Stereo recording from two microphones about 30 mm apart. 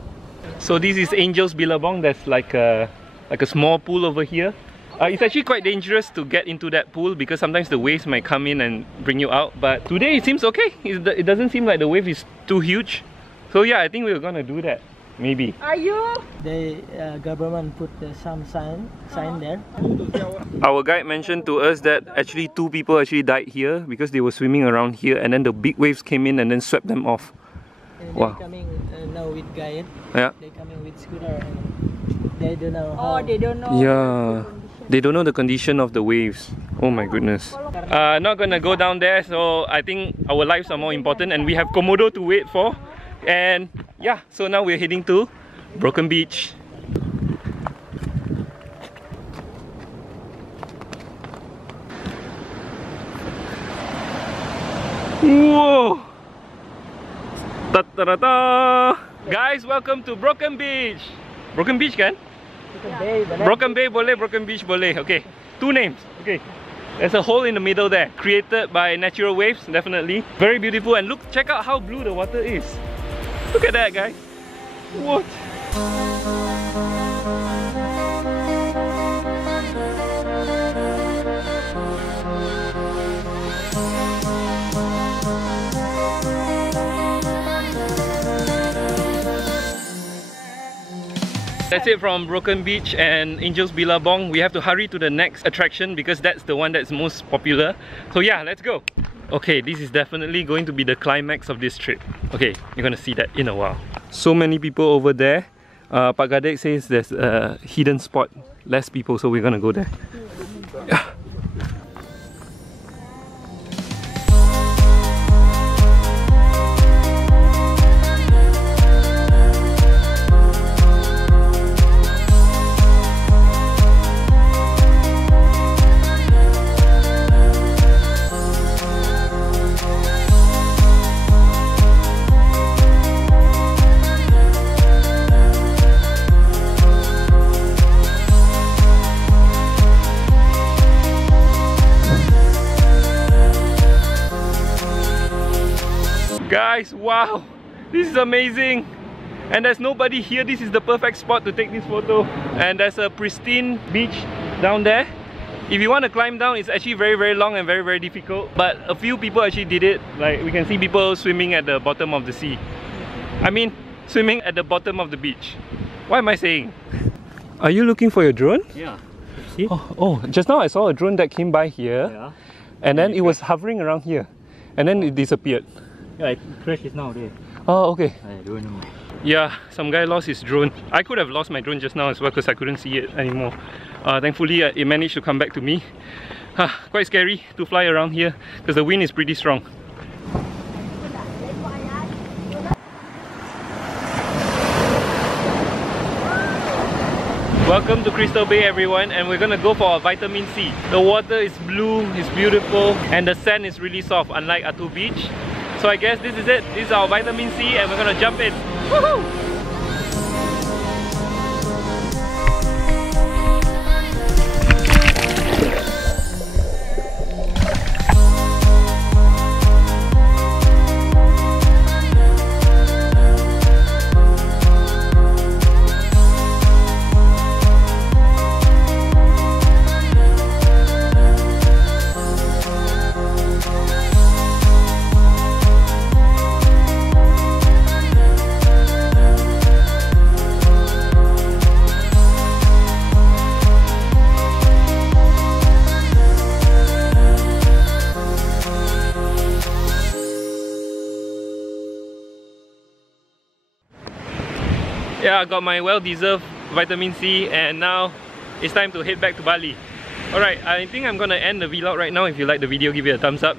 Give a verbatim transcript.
So this is Angel's Billabong. There's like a like a small pool over here. Uh, it's actually quite dangerous to get into that pool because sometimes the waves might come in and bring you out. But today it seems okay. It, it doesn't seem like the wave is too huge. So yeah, I think we're gonna do that. Maybe. Are you? The uh, government put uh, some sign sign there. Our guide mentioned to us that actually two people actually died here because they were swimming around here and then the big waves came in and then swept them off. And wow. They're coming uh, now with guide. Yeah. They're coming with scooter and they don't know how. Oh, they don't know. Yeah. They don't know the condition of the waves. Oh my goodness. Uh, not gonna go down there, so I think our lives are more important and we have Komodo to wait for. And yeah, so now we're heading to Broken Beach. Whoa! Ta-ta-ta-ta! Guys, welcome to Broken Beach. Broken Beach kan? Broken Bay, Broken Bay boleh, Broken Beach boleh. Okay, two names. Okay. There's a hole in the middle there, created by natural waves, definitely. Very beautiful, and look, check out how blue the water is. Look at that, guys. What? That's it from Broken Beach and Angel's Billabong. We have to hurry to the next attraction because that's the one that's most popular. So yeah, let's go. Okay, this is definitely going to be the climax of this trip. Okay, you're gonna see that in a while. So many people over there. Uh, Pak Gadek says there's a hidden spot, less people, so we're gonna go there. Guys, wow, this is amazing, and there's nobody here. This is the perfect spot to take this photo, and there's a pristine beach down there. If you want to climb down, it's actually very very long and very very difficult, but a few people actually did it. Like we can see people swimming at the bottom of the sea. I mean, swimming at the bottom of the beach. What am I saying? Are you looking for your drone? Yeah. See? Oh, oh, just now I saw a drone that came by here, yeah. And then it was hovering around here, and then it disappeared. Yeah, it crashed now there. Oh, okay. I don't know. Yeah, some guy lost his drone. I could have lost my drone just now as well because I couldn't see it anymore. Uh, thankfully, uh, it managed to come back to me. Uh, quite scary to fly around here because the wind is pretty strong. Welcome to Crystal Bay, everyone, and we're gonna go for our vitamin C. The water is blue, it's beautiful, and the sand is really soft, unlike Atu Beach. So I guess this is it. This is our vitamin C and we're gonna jump in. Woohoo! Yeah, I got my well-deserved vitamin C and now it's time to head back to Bali. Alright, I think I'm gonna end the vlog right now. If you like the video, give it a thumbs up.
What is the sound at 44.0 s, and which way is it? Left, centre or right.
Speech, right.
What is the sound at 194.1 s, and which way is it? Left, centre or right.
Waves, centre.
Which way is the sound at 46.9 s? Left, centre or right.
Centre.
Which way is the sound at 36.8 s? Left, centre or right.
Centre.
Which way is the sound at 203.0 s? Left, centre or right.
Centre.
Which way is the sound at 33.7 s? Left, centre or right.
Left.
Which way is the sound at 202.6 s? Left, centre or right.
Left.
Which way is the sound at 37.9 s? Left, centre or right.
Centre.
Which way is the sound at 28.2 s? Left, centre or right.
Left.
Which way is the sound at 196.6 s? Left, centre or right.
Centre.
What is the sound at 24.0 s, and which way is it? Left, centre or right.
Speech, left.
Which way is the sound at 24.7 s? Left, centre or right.
Left.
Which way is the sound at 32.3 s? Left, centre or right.
Centre.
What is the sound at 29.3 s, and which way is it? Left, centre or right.
Speech, centre.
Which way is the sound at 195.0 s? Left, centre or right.
Centre.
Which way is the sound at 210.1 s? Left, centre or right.
Centre.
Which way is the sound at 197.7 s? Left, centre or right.
Centre.